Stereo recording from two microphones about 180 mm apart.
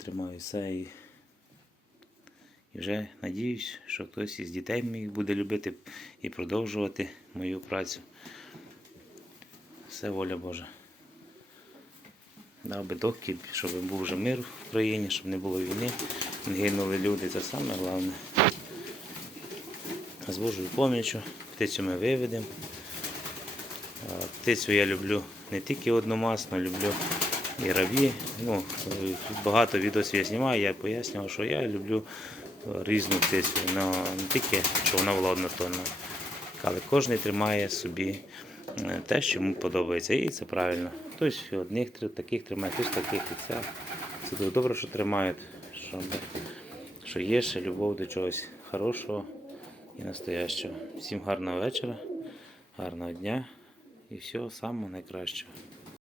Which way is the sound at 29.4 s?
Centre (ahead or behind).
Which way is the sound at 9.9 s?
Centre (ahead or behind).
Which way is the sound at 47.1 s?
5° left (ahead or behind).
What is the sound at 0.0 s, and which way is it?
Speech, 20° left (ahead or behind).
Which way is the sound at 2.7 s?
Centre (ahead or behind).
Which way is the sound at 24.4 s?
Centre (ahead or behind).